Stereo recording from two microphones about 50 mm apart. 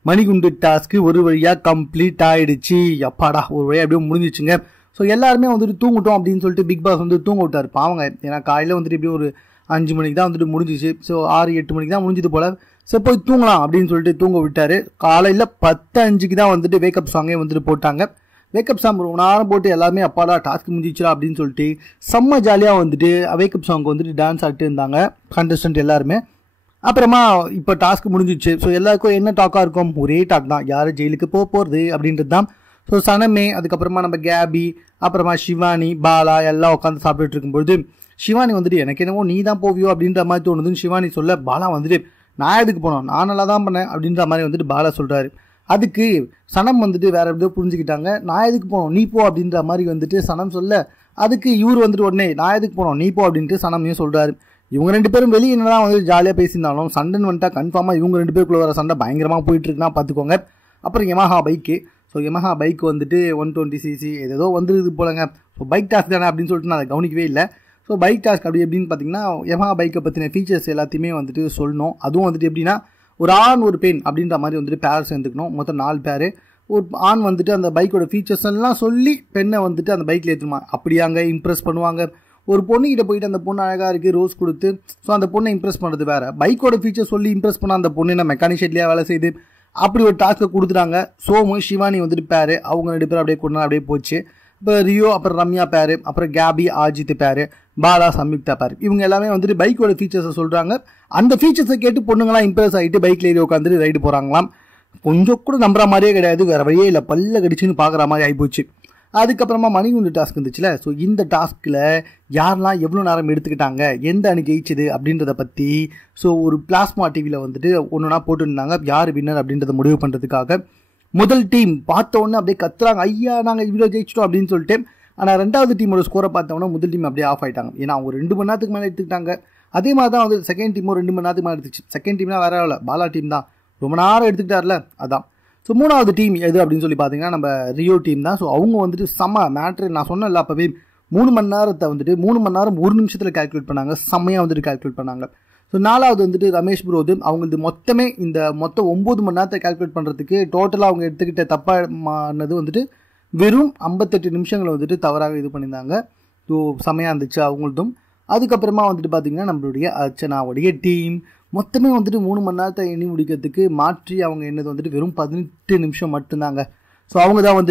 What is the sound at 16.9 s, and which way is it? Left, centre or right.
Speech, left.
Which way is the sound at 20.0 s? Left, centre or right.
Centre.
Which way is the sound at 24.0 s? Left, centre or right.
Left.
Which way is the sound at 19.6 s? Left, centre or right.
Centre.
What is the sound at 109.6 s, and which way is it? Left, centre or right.
Speech, left.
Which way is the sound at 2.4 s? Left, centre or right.
Left.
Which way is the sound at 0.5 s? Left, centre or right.
Centre.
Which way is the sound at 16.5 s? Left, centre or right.
Centre.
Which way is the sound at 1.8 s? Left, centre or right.
Left.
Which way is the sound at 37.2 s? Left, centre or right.
Left.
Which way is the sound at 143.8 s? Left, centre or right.
Left.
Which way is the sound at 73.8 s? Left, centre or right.
Left.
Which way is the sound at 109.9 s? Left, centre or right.
Left.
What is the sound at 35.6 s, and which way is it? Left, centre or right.
Speech, left.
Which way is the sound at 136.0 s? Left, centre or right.
Centre.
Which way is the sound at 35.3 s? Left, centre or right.
Left.